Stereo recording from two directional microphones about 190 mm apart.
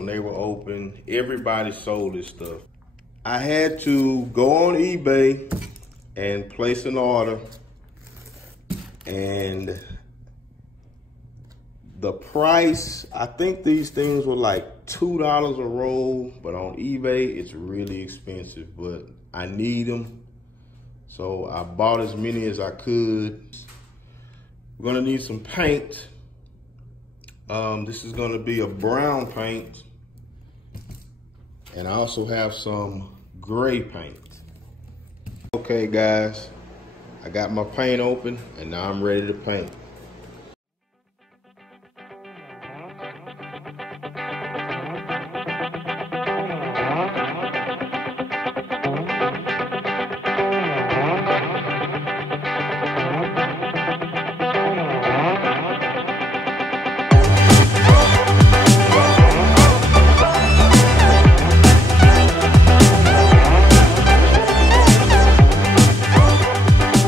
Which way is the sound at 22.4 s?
10° left (ahead or behind).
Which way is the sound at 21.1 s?
10° left (ahead or behind).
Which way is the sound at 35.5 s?
5° left (ahead or behind).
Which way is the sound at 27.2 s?
10° left (ahead or behind).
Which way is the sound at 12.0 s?
10° left (ahead or behind).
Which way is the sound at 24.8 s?
10° left (ahead or behind).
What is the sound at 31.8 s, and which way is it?
Speech, 25° left (ahead or behind).